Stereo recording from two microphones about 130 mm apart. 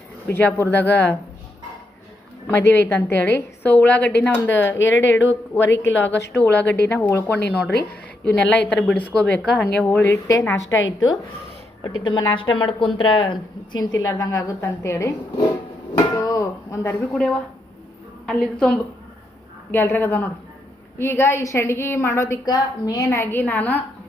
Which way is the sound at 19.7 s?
15° left (ahead or behind).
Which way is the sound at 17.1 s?
Centre (ahead or behind).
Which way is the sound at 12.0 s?
40° left (ahead or behind).